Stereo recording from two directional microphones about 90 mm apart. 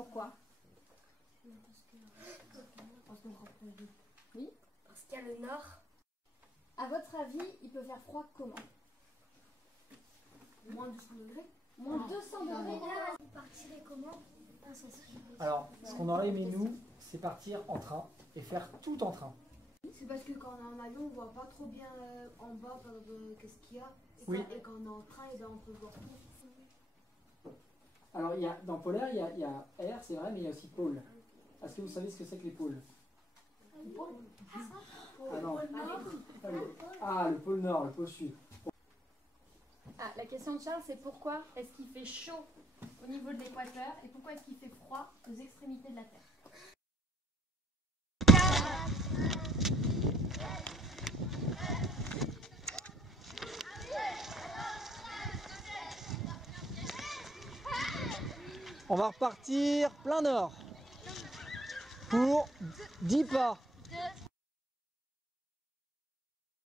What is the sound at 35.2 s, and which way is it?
Speech, 30° left (ahead or behind).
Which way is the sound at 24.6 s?
25° left (ahead or behind).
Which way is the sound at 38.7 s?
30° left (ahead or behind).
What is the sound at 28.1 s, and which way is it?
Speech, 30° left (ahead or behind).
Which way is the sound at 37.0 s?
25° left (ahead or behind).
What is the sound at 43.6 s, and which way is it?
Speech, 15° left (ahead or behind).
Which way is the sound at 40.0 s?
35° right (ahead or behind).